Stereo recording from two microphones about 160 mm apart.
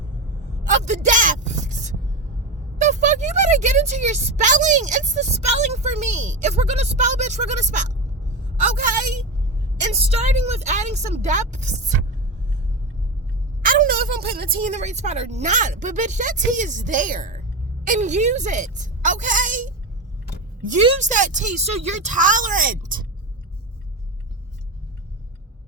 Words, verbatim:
of the deaths. The fuck? You better get into your spelling. It's the spelling for me. If we're gonna spell, bitch, we're gonna spell. Okay? And starting with adding some depths, I don't know if I'm putting the T in the right spot or not, but bitch, that T is there. And use it, okay? Use that T so you're tolerant.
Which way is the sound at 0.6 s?
50° right (ahead or behind).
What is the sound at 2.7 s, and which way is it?
Speech, 50° right (ahead or behind).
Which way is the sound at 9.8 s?
40° right (ahead or behind).